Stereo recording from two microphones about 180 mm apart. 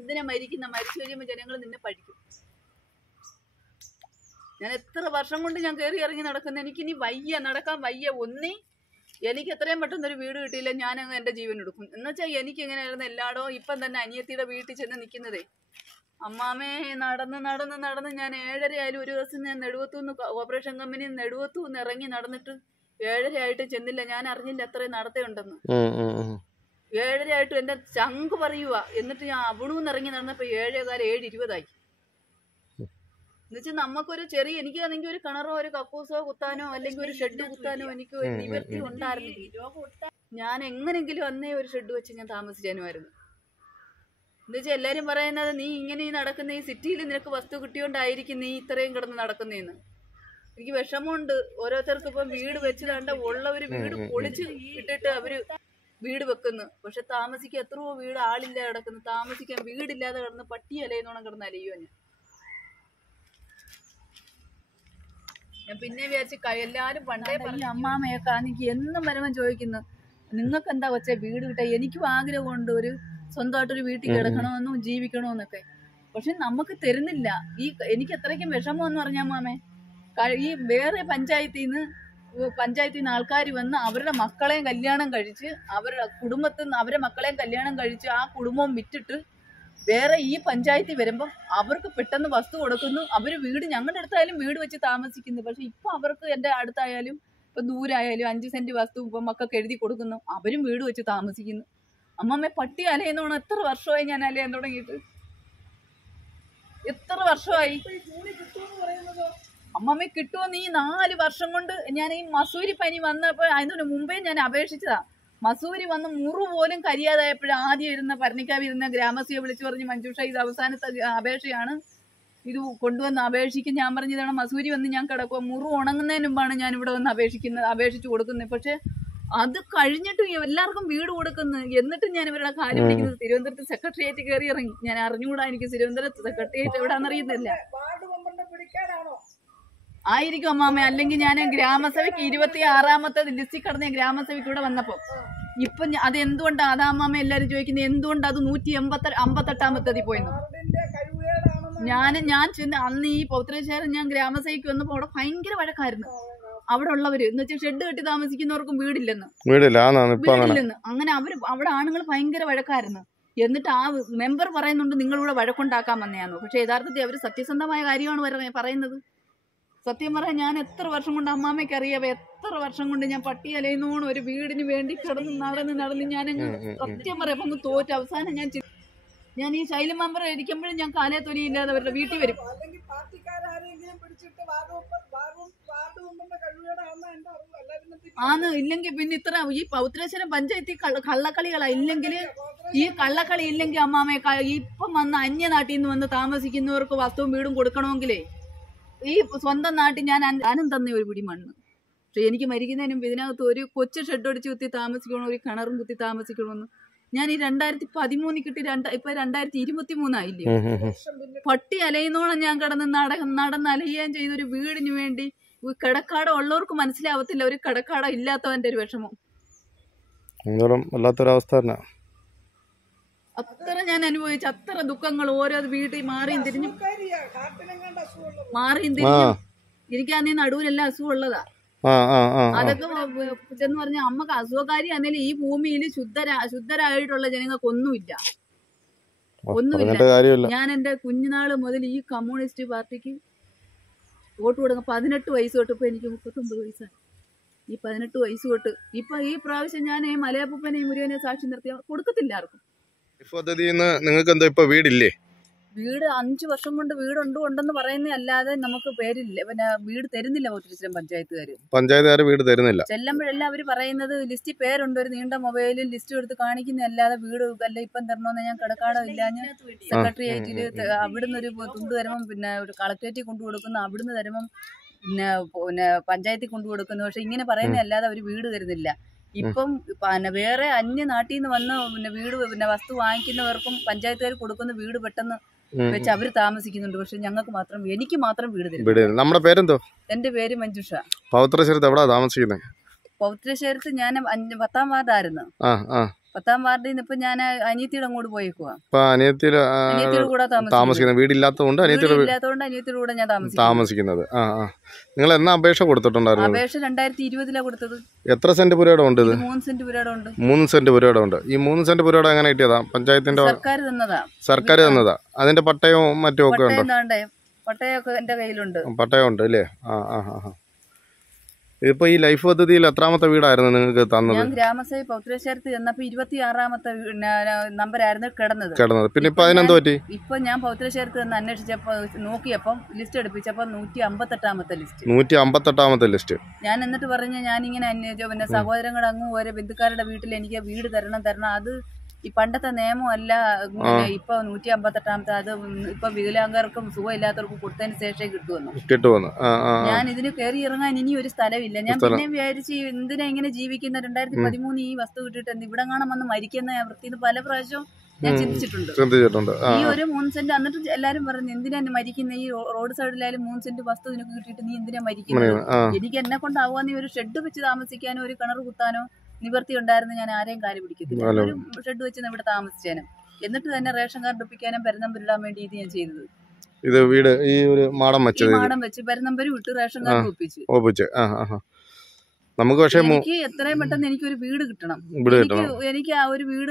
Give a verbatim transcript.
എന്തിനാ മരിക്കുന്ന, മരിച്ചു കഴിയുമ്പോൾ ജനങ്ങൾ നിന്നെ പഠിക്കും. ഞാൻ എത്ര വർഷം കൊണ്ട് ഞാൻ കയറി ഇറങ്ങി നടക്കുന്ന, എനിക്കിനി വയ്യ, നടക്കാൻ വയ്യ. ഒന്നേ എനിക്ക് എത്രയും പെട്ടെന്നൊരു വീട് കിട്ടിയില്ല, ഞാനങ്ങ് എൻ്റെ ജീവൻ എടുക്കും. എന്നുവെച്ചാൽ എനിക്ക് എങ്ങനെയായിരുന്നു എല്ലായിടവും ഇപ്പം തന്നെ അനിയത്തിയുടെ വീട്ടിൽ ചെന്ന് നിൽക്കുന്നതേ. അമ്മാമേ നടന്ന് നടന്ന് നടന്ന് ഞാൻ ഏഴര ആയാലും ഒരു ദിവസം ഞാൻ നെടുവത്തൂന്ന് ഓപ്പറേഷൻ കമ്പനി നെടുവത്തൂന്ന് ഇറങ്ങി നടന്നിട്ട് ഏഴര ആയിട്ട് ചെന്നില്ല. ഞാൻ അറിഞ്ഞില്ല അത്രയും നടത്തയുണ്ടെന്ന്. ഏഴര ആയിട്ടും എന്റെ ചങ്ക് പറയുക. എന്നിട്ട് ഞാൻ അവിടുന്ന് ഇറങ്ങി നടന്നപ്പോ ഏഴേകാലം ഏഴ് ഇരുപതായി. എന്നുവെച്ചാൽ നമുക്കൊരു ചെറിയ, എനിക്കാണെങ്കിൽ ഒരു കിണറോ ഒരു കക്കൂസോ കുത്താനോ അല്ലെങ്കിൽ ഒരു ഷെഡ് കുത്താനോ എനിക്ക് നിവർത്തി ഉണ്ടായിരുന്നില്ല. ഞാൻ എങ്ങനെങ്കിലും അന്നേ ഒരു ഷെഡ് വെച്ച് ഞാൻ താമസിച്ചാനുമായിരുന്നു. എന്നുവെച്ചാൽ എല്ലാരും പറയുന്നത് നീ ഇങ്ങനെ നടക്കുന്ന ഈ സിറ്റിയിൽ നിനക്ക് വസ്തു കിട്ടിയോണ്ടായിരിക്കും നീ ഇത്രയും കിടന്ന് നടക്കുന്നേന്ന്. എനിക്ക് വിഷമമുണ്ട്. ഓരോരുത്തർക്ക് ഇപ്പം വീട് വെച്ച് കണ്ട ഉള്ളവര് വീട് പൊളിച്ച് ഇട്ടിട്ട് അവര് വീട് വെക്കുന്നു. പക്ഷെ താമസിക്കാൻ എത്രയോ വീട് ആളില്ലാതെ കിടക്കുന്നു. താമസിക്കാൻ വീടില്ലാതെ കിടന്ന് പട്ടി അലയുന്നോണം കിടന്ന് അലയോ. ഞാൻ ഞാൻ പിന്നെ വിചാരിച്ച് എല്ലാരും പണ്ടേ പറഞ്ഞു അമ്മാമയൊക്കെ എനിക്ക് എന്നും വരുമ്പം ചോദിക്കുന്നു നിങ്ങൾക്ക് എന്താ കൊച്ചേ വീട് കിട്ടാ. എനിക്കും ആഗ്രഹമുണ്ട് ഒരു സ്വന്തമായിട്ടൊരു വീട്ടിൽ കിടക്കണമെന്നും ജീവിക്കണമെന്നൊക്കെ. പക്ഷെ നമുക്ക് തരുന്നില്ല. ഈ എനിക്ക് എത്രയ്ക്കും വിഷമം എന്ന് പറഞ്ഞാൽ മാമേ, ഈ വേറെ പഞ്ചായത്തിൽ നിന്ന് പഞ്ചായത്തിൽ നിന്ന് ആൾക്കാർ വന്ന് അവരുടെ മക്കളെയും കല്യാണം കഴിച്ച് അവരുടെ കുടുംബത്തിൽ നിന്ന് അവരുടെ മക്കളെയും കല്യാണം കഴിച്ച് ആ കുടുംബം വിറ്റിട്ട് വേറെ ഈ പഞ്ചായത്തിൽ വരുമ്പം അവർക്ക് പെട്ടെന്ന് വസ്തു കൊടുക്കുന്നു. അവർ വീട് ഞങ്ങളുടെ അടുത്തായാലും വീട് വെച്ച് താമസിക്കുന്നു. പക്ഷെ ഇപ്പൊ അവർക്ക് എൻ്റെ അടുത്തായാലും ഇപ്പൊ ദൂരായാലും അഞ്ച് സെന്റ് വസ്തു ഇപ്പം മക്കൾക്ക് എഴുതി കൊടുക്കുന്നു. അവരും വീട് വെച്ച് താമസിക്കുന്നു. അമ്മമ്മ പട്ടി അലയുന്നോണം എത്ര വർഷമായി ഞാൻ അലയാൻ തുടങ്ങിയിട്ട്. എത്ര വർഷമായി അമ്മമ്മ കിട്ടുമോ? നീ നാല് വർഷം കൊണ്ട് ഞാൻ ഈ മസൂരി പനി വന്നപ്പോൾ അതിന് മുമ്പേ ഞാൻ അപേക്ഷിച്ചതാ. മസൂരി വന്ന് മുറു പോലും കരിയാതായപ്പോഴും ആദ്യം ഇരുന്ന പരണിക്കാവ് ഇരുന്ന ഗ്രാമസഭയെ വിളിച്ചു പറഞ്ഞ് മഞ്ജുഷ ഇത് അവസാനത്തെ അപേക്ഷയാണ്, ഇത് കൊണ്ടുവന്ന് അപേക്ഷിക്കും. ഞാൻ പറഞ്ഞതാണ് മസൂരി വന്ന് ഞാൻ കിടക്കുക. മുറു ഉണങ്ങുന്നതിന് മുമ്പാണ് ഞാൻ ഇവിടെ വന്ന് അപേക്ഷിക്കുന്നത് അപേക്ഷിച്ച് കൊടുക്കുന്നത്. പക്ഷെ അത് കഴിഞ്ഞിട്ടും എല്ലാവർക്കും വീട് കൊടുക്കുന്നു. എന്നിട്ടും ഞാൻ ഇവരുടെ കാര്യം പിടിക്കുന്നത്. തിരുവനന്തപുരത്ത് സെക്രട്ടേറിയറ്റ് കയറി ഇറങ്ങി. ഞാൻ അറിഞ്ഞുകൂടാ എനിക്ക് തിരുവനന്തപുരത്ത് സെക്രട്ടേറിയറ്റ് എവിടാന്നറിയുന്നില്ല. ആയിരിക്കും അമ്മാമ. അല്ലെങ്കിൽ ഞാൻ ഗ്രാമസഭയ്ക്ക് ഇരുപത്തി ആറാമത്തെ ലിസ്റ്റിൽ കടന്ന ഗ്രാമസഭയ്ക്ക് ഇവിടെ വന്നപ്പോ ഇപ്പൊ അത് എന്തുകൊണ്ടാ അതാ അമ്മാമ എല്ലാരും ചോദിക്കുന്നത് എന്തുകൊണ്ട് അത് നൂറ്റി എൺപത്തി അമ്പത്തെട്ടാമത്തതി പോയെന്ന്. ഞാൻ ഞാൻ ചെന്ന് അന്ന് ഈ പൗത്രേശ്വരം ഞാൻ ഗ്രാമസഭയ്ക്ക് വന്നപ്പോ അവിടെ ഭയങ്കര വഴക്കായിരുന്നു അവിടെ ഉള്ളവര്. എന്ന് വെച്ചാൽ ഷെഡ് കെട്ടി താമസിക്കുന്നവർക്കും വീടില്ലെന്ന് വീടില്ലെന്ന് അങ്ങനെ അവര് അവിടെ ആണുങ്ങൾ ഭയങ്കര വഴക്കായിരുന്നു. എന്നിട്ട് ആ മെമ്പർ പറയുന്നുണ്ട് നിങ്ങളിവിടെ വഴക്കുണ്ടാക്കാൻ വന്നയാന്ന്. പക്ഷെ യഥാർത്ഥത്തിൽ അവര് സത്യസന്ധമായ കാര്യമാണ് പറയുന്നത്. സത്യം പറയാൻ ഞാൻ എത്ര വർഷം കൊണ്ട് അമ്മാമ്മയ്ക്ക് അറിയാവേ എത്ര വർഷം കൊണ്ട് ഞാൻ പട്ടി അലയുന്നോണം ഒരു വീടിന് വേണ്ടി കിടന്ന് നടന്ന് നടന്ന് ഞാനങ്ങ് സത്യം പറയാം ഒന്ന് തോറ്റ്. അവസാനം ഞാൻ ഞാൻ ഈ ശൈലം മെമ്പർ ഇരിക്കുമ്പോഴും ഞാൻ കാലേ തൊലിയില്ലാതെ അവരുടെ വീട്ടിൽ വരും. ആന്ന് ഇല്ലെങ്കിൽ പിന്നെ ഇത്ര ഈ പൗത്രേശ്വരം പഞ്ചായത്തിൽ കള്ളക്കളികളാ. ഇല്ലെങ്കിൽ ഈ കള്ളക്കളി ഇല്ലെങ്കിൽ അമ്മാമ്മയെ ഇപ്പം വന്ന് അന്യനാട്ടിൽ നിന്ന് വന്ന് താമസിക്കുന്നവർക്ക് വസ്തുവും വീടും കൊടുക്കണമെങ്കിലേ ഈ സ്വന്തം നാട്ടിൽ ഞാൻ അനം തന്നെ ഒരു പിടി മണ്ണ് എനിക്ക് മരിക്കുന്നതിന് മുമ്പ് ഇതിനകത്ത് ഒരു കൊച്ചു ഷെഡ് അടിച്ച് കുത്തി താമസിക്കണോ, ഒരു കിണറും കുത്തി താമസിക്കണമെന്ന്. ഞാൻ ഈ രണ്ടായിരത്തി പതിമൂന്നിൽ കിട്ടി, രണ്ട ഇപ്പൊ രണ്ടായിരത്തി ഇരുപത്തി മൂന്നായില്ലേ, പട്ടി അലയുന്നോളം ഞാൻ കിടന്ന് നട നടന്ന് അലയുകയും ചെയ്തൊരു വീടിന് വേണ്ടി. കിടക്കാട ഉള്ളവർക്ക് മനസ്സിലാവത്തില്ല ഒരു കിടക്കാട ഇല്ലാത്തവന്റെ ഒരു വിഷമം. അത്ര ഞാൻ അനുഭവിച്ചു, അത്ര ദുഃഖങ്ങൾ. ഓരോ വീട്ടിൽ മാറിയും തിരിഞ്ഞും മാറിയും തിരിഞ്ഞും. എനിക്കാന്നീ നടുവിലെല്ലാം അസുഖമുള്ളതാ. അതൊക്കെ ചെന്ന് പറഞ്ഞ അമ്മക്ക് അസുഖക്കാരി ആണെങ്കിലും ഈ ഭൂമിയിൽ ശുദ്ധരാ ശുദ്ധരായിട്ടുള്ള ജനങ്ങൾക്ക് ഒന്നുമില്ല, ഒന്നുമില്ല. ഞാൻ എന്റെ കുഞ്ഞുനാള് മുതൽ ഈ കമ്മ്യൂണിസ്റ്റ് പാർട്ടിക്ക് വോട്ട് കൊടുക്കാം. പതിനെട്ട് വയസ്സ് തൊട്ട് ഇപ്പൊ എനിക്ക് മുപ്പത്തൊമ്പത് വയസ്സായി. ഈ പതിനെട്ട് വയസ്സ് തൊട്ട് ഇപ്പൊ ഈ പ്രാവശ്യം ഞാൻ മലയപ്പനെയും മുരുകനെ സാക്ഷി നിർത്തി കൊടുക്കത്തില്ല ആർക്കും. നിങ്ങൾക്ക് എന്താ ഇപ്പൊ വീടില്ലേ? വീട് അഞ്ചു വർഷം കൊണ്ട് വീടുണ്ട് ഉണ്ടെന്ന് പറയുന്ന അല്ലാതെ നമുക്ക് പേരില്ല, പിന്നെ വീട് തരുന്നില്ല. മുത്തശ്ശേരി പഞ്ചായത്തുകാര് പഞ്ചായത്തുകാര് വീട് തരുന്നില്ല. ചെല്ലുമ്പോഴെല്ലാം അവര് പറയുന്നത് ലിസ്റ്റിൽ പേരുണ്ട്, ഒരു നീണ്ട മൊബൈലിൽ ലിസ്റ്റ് എടുത്ത് കാണിക്കുന്ന അല്ലാതെ വീട് അല്ല ഇപ്പം തരണമെന്ന്. ഞാൻ കിടക്കാടം ഇല്ലാഞ്ഞ് സെക്രട്ടറിയേറ്റില് അവിടുന്ന് ഒരു തുണ്ട് തരുമ്പം പിന്നെ ഒരു കളക്ടറേറ്റിൽ കൊണ്ടു കൊടുക്കുന്നു, അവിടുന്ന് തരുമ്പം പിന്നെ പിന്നെ പഞ്ചായത്തിൽ കൊണ്ടു കൊടുക്കുന്നു. പക്ഷെ ഇങ്ങനെ പറയുന്ന അല്ലാതെ അവര് വീട് തരുന്നില്ല. ഇപ്പം പിന്നെ വേറെ അന്യ നാട്ടിൽ നിന്ന് വന്ന് പിന്നെ വീട് പിന്നെ വസ്തു വാങ്ങിക്കുന്നവർക്കും പഞ്ചായത്തുകാർ കൊടുക്കുന്ന വീട് പെട്ടെന്ന് വെച്ച് അവര് താമസിക്കുന്നുണ്ട്. പക്ഷെ ഞങ്ങൾക്ക് മാത്രം, എനിക്ക് മാത്രം വീട് തരും. നമ്മുടെ പേരെന്തോ? എന്റെ പേര് മഞ്ജുഷ. പൗത്രേശ്വരത്ത് എവിടാ താമസിക്കുന്നത്? പൗത്രേശ്വരത്ത് ഞാൻ പത്താം വാർഡായിരുന്നു. പത്താം വാർഡിൽ നിന്ന് ഇപ്പൊ ഞാൻ അനിയത്തിയുടെ അങ്ങോട്ട് പോയേക്കുവാ. അനിയത്തിയുടെ കൂടെ താമസിക്കുന്നത്. വീടില്ലാത്തതുകൊണ്ട് ഇല്ലാത്തതുകൊണ്ട് അനിയത്തിയുടെ കൂടെ ഞാൻ താമസിക്കുന്നത്. നിങ്ങൾ എന്നാ അപേക്ഷ കൊടുത്തിട്ടുണ്ടായിരുന്നു? അപേക്ഷ രണ്ടായിരത്തി ഇരുപതിലാണ് കൊടുത്തത്. എത്ര സെന്റ് പുരയിടം ഉണ്ട്? മൂന്ന് സെന്റ് പുരയിടം ഉണ്ട്. മൂന്ന് സെന്റ് പുരയിടം ഉണ്ട്. ഈ മൂന്ന് സെന്റ് പുരയിടം എങ്ങനെ കിട്ടിയതാ? പഞ്ചായത്തിന്റെ സർക്കാർ തന്നതാ. സർക്കാർ തന്നതാ. അതിന്റെ പട്ടയവും മറ്റും ഒക്കെ ഉണ്ടോ? പട്ടയമൊക്കെ എന്റെ കയ്യിലുണ്ട്. പട്ടയം ഉണ്ട് അല്ലേ? ആ ആ ആ. ഇപ്പൊ ഈ ലൈഫ് പദ്ധതിയിൽ എത്രാമത്തെ വീടായിരുന്നു നിങ്ങൾക്ക് തന്നത്? ഞാൻ ഗ്രാമസഭ പൗത്രേശ്വരത്ത് ചെന്നപ്പോ ഇരുപത്തി ആറാമത്തെ നമ്പരായിരുന്നു കിടന്നത് കിടന്നത് പിന്നെ ഇപ്പൊ അതിനെന്തോ പറ്റി? ഇപ്പൊ ഞാൻ പൗത്രേശ്വരത്ത് നിന്ന് അന്വേഷിച്ചപ്പോ നോക്കിയപ്പം ലിസ്റ്റ് എടുപ്പിച്ചപ്പോ നൂറ്റി അമ്പത്തെട്ടാമത്തെ ലിസ്റ്റ് നൂറ്റി അമ്പത്തെട്ടാമത്തെ ലിസ്റ്റ്. ഞാൻ എന്നിട്ട് പറഞ്ഞ ഞാനിങ്ങനെ അന്വേഷിച്ചു, പിന്നെ സഹോദരങ്ങളുടെ അങ്ങ് ഓരോ ബന്ധുക്കാരുടെ വീട്ടിൽ എനിക്ക് വീട് തരണം തരണം അത് ഈ പണ്ടത്തെ നിയമമല്ല. ഇപ്പൊ നൂറ്റി അമ്പത്തെട്ടാമത്തെ അത് ഇപ്പൊ വികലാംഗർക്കും സുഖമില്ലാത്തവർക്കും കൊടുത്തതിന് ശേഷം കിട്ടുമെന്ന് കിട്ടുമെന്ന് ഞാൻ ഇതിന് കയറി ഇറങ്ങാൻ ഇനി ഒരു സ്ഥലമില്ല. ഞാൻ പിന്നെ വിചാരിച്ച് എന്തിനാ ഇങ്ങനെ ജീവിക്കുന്ന, രണ്ടായിരത്തി പതിമൂന്ന് ഈ വസ്തു കിട്ടിയിട്ട് ഇവിടെ കാണാൻ വന്ന് മരിക്കുന്ന വൃത്തിന്ന് പല പ്രാവശ്യവും ഞാൻ ചിന്തിച്ചിട്ടുണ്ട്. ഈ ഒരു മൂന്ന് സെന്റ് എന്നിട്ട് എല്ലാരും പറഞ്ഞു എന്തിനാ മരിക്കുന്ന, ഈ റോഡ് സൈഡിലായാലും മൂന്ന് സെന്റ് വസ്തു നിനക്ക് കിട്ടിയിട്ട് നീ എന്തിനാ മരിക്കുന്നത്? എനിക്ക് എന്നെ കൊണ്ടാവുക നീ ഒരു ഷെഡ് വെച്ച് താമസിക്കാനോ ഒരു കിണർ കുത്താനോ നിവർത്തി ഉണ്ടായിരുന്നു. ഞാൻ ആരെയും കാല് പിടിക്കത്തില്ല. ഒരു ഷെഡ് വെച്ച് ഇവിടെ താമസിച്ചേനും. എന്നിട്ട് തന്നെ റേഷൻ കാർഡ് ഒപ്പിക്കാനും പെരുന്നമ്പരിടാൻ വേണ്ടി ഇത് ഞാൻ ചെയ്തത്. ഇത് വീട് ഈ ഒരു മാടം വെച്ച് മാടം വെച്ച് പെരുന്നമ്പര് വിട്ട് റേഷൻ കാർഡ് ഒപ്പിച്ച് നമുക്ക് പക്ഷേ എനിക്ക് എത്രയും പെട്ടെന്ന് എനിക്കൊരു വീട് കിട്ടണം. എനിക്ക് ആ ഒരു വീട്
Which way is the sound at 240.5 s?
Centre (ahead or behind).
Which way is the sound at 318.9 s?
5° left (ahead or behind).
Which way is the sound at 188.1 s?
10° right (ahead or behind).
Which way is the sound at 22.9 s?
10° right (ahead or behind).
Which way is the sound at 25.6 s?
5° left (ahead or behind).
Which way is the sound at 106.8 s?
5° right (ahead or behind).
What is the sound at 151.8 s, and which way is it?
Speech, 5° right (ahead or behind).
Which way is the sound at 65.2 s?
5° right (ahead or behind).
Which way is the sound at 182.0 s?
5° right (ahead or behind).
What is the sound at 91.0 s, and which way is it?
A woman's voice, centre (ahead or behind).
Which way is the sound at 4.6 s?
5° right (ahead or behind).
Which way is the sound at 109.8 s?
5° right (ahead or behind).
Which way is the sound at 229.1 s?
15° right (ahead or behind).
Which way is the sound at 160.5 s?
5° right (ahead or behind).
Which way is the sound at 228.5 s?
Centre (ahead or behind).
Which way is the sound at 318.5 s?
10° right (ahead or behind).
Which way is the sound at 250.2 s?
10° left (ahead or behind).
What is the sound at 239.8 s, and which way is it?
Speech, 20° left (ahead or behind).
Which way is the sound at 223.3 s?
5° right (ahead or behind).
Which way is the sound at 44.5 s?
5° right (ahead or behind).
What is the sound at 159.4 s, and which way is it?
Speech, 5° left (ahead or behind).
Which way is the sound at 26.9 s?
10° right (ahead or behind).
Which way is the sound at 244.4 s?
5° left (ahead or behind).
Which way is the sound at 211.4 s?
Centre (ahead or behind).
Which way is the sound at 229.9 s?
5° right (ahead or behind).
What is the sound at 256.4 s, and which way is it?
Speech, 5° right (ahead or behind).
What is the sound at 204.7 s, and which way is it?
A woman's voice, centre (ahead or behind).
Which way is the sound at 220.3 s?
20° left (ahead or behind).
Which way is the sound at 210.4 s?
10° left (ahead or behind).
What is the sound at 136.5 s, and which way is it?
Speech, centre (ahead or behind).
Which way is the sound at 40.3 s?
10° right (ahead or behind).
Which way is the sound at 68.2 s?
10° left (ahead or behind).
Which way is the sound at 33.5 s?
10° right (ahead or behind).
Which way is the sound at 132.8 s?
20° left (ahead or behind).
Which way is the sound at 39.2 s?
35° right (ahead or behind).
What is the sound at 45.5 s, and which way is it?
A woman's voice, 5° right (ahead or behind).